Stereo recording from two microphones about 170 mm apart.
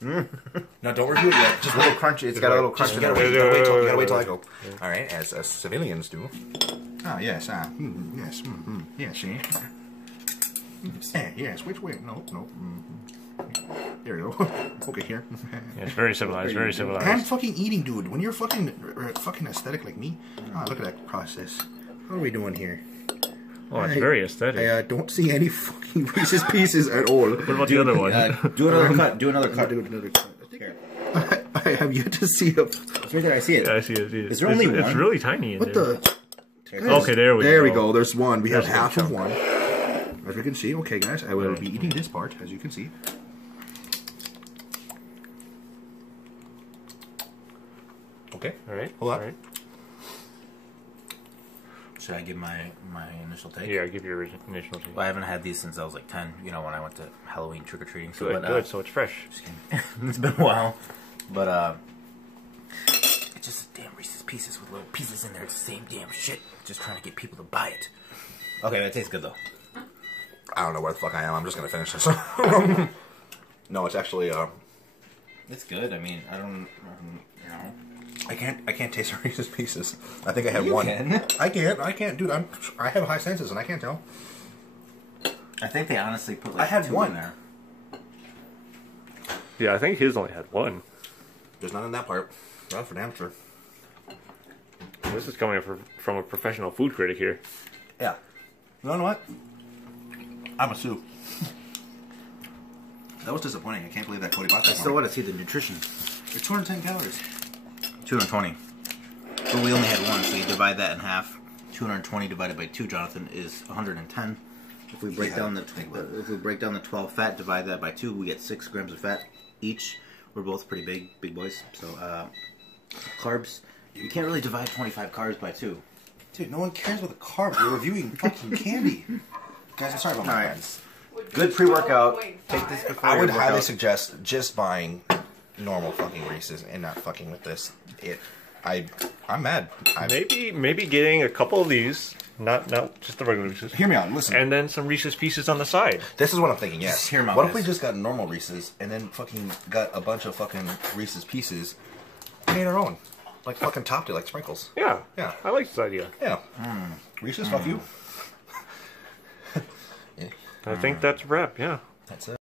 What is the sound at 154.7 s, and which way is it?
Speech, 10° right (ahead or behind).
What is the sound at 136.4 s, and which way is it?
Speech, centre (ahead or behind).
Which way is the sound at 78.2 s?
10° left (ahead or behind).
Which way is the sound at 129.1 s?
30° right (ahead or behind).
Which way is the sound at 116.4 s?
25° right (ahead or behind).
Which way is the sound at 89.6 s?
15° right (ahead or behind).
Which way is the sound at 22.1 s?
15° right (ahead or behind).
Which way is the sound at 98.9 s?
15° left (ahead or behind).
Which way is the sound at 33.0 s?
55° right (ahead or behind).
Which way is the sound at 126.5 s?
20° left (ahead or behind).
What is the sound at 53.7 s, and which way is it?
Speech, 10° right (ahead or behind).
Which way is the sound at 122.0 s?
20° right (ahead or behind).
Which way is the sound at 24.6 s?
20° right (ahead or behind).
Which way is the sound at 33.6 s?
5° right (ahead or behind).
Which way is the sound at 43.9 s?
5° right (ahead or behind).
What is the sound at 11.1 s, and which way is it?
Speech, 5° left (ahead or behind).